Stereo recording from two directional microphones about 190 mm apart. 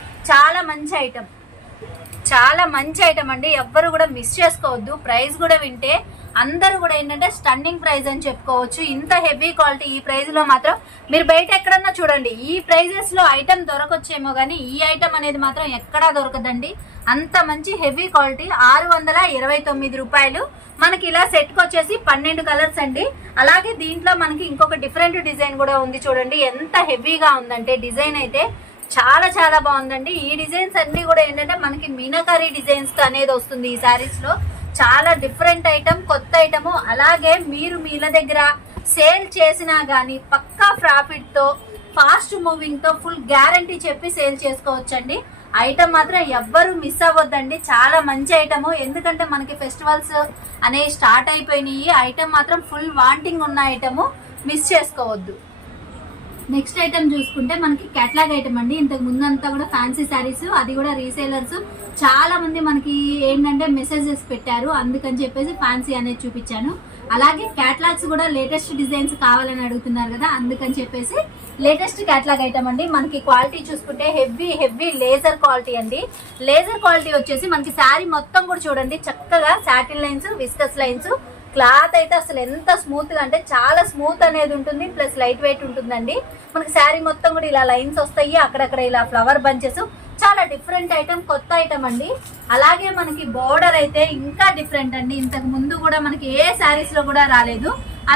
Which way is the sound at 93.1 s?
10° left (ahead or behind).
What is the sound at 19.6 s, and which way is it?
A woman's voice, 15° left (ahead or behind).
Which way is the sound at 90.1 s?
10° left (ahead or behind).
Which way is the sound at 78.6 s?
5° left (ahead or behind).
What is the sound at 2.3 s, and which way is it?
A woman's voice, 15° left (ahead or behind).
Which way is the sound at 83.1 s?
15° left (ahead or behind).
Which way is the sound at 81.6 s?
10° left (ahead or behind).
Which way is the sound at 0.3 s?
10° left (ahead or behind).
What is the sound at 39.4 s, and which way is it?
A woman's voice, 20° left (ahead or behind).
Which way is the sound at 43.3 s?
15° left (ahead or behind).